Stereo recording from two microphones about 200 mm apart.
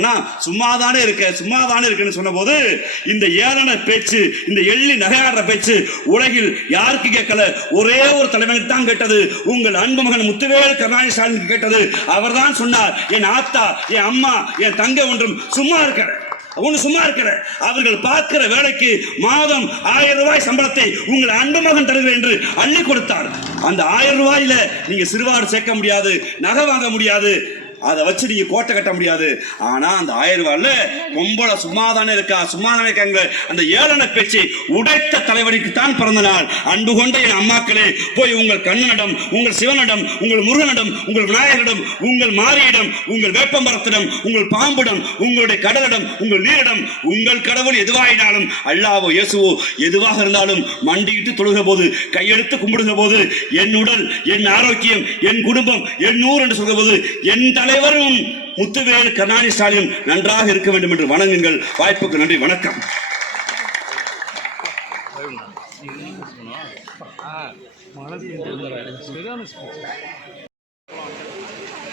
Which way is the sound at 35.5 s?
75° left (ahead or behind).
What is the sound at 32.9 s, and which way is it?
A man's voice, 75° left (ahead or behind).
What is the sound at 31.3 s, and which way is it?
A man's voice, 35° left (ahead or behind).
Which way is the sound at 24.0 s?
35° left (ahead or behind).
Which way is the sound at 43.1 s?
75° left (ahead or behind).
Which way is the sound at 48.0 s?
70° left (ahead or behind).